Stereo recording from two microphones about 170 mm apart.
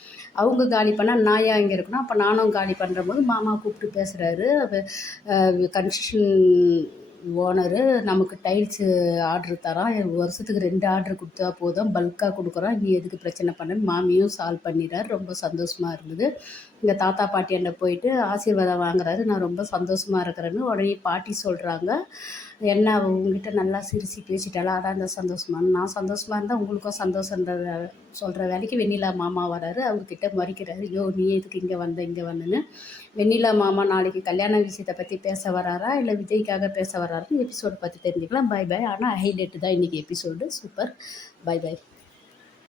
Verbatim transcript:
அவங்க காலி பண்ணால் நான் ஏன் இங்கே இருக்கணும், அப்போ நானும் காலி பண்ணுற போது மாமா கூப்பிட்டு பேசுகிறாரு. கன்ஸ்ட்ரக்ஷன் ஓனரு நமக்கு டைல்ஸு ஆர்டர் தரான், வருஷத்துக்கு ரெண்டு ஆர்டர் கொடுத்தா போதும், பல்காக கொடுக்குறோம், நீ எதுக்கு பிரச்சனை பண்ணு, மாமியும் சால்வ் பண்ணிடுறாரு. ரொம்ப சந்தோஷமாக இருந்தது. இங்கே தாத்தா பாட்டியாண்ட போயிட்டு ஆசீர்வாதம் வாங்குறாரு. நான் ரொம்ப சந்தோஷமாக இருக்கிறேன்னு உடனே பாட்டி சொல்கிறாங்க, என்ன உங்ககிட்ட நல்லா சிரிச்சு பேசிட்டாலும் அதான் இந்த சந்தோஷமாக, நான் சந்தோஷமாக இருந்தால் உங்களுக்கும் சந்தோஷன்ற சொல்கிற வேலைக்கு வெண்ணிலா மாமா வராரு. அவர்கிட்ட மறிக்கிறாரு, யோ நீ எதுக்கு இங்கே வந்த இங்கே வந்தேன்னு. வெண்ணிலா மாமா நாளைக்கு கல்யாண விஷயத்தை பற்றி பேச வராரா இல்லை விஜய்க்காக பேச வராருன்னு எபிசோடு பற்றி தெரிஞ்சுக்கலாம். By by. ஆனால் ஹைலைட்டு தான் இன்றைக்கி எபிசோடு. சூப்பர். By by.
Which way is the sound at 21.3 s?
20° left (ahead or behind).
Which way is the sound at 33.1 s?
20° left (ahead or behind).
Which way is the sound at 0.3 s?
15° left (ahead or behind).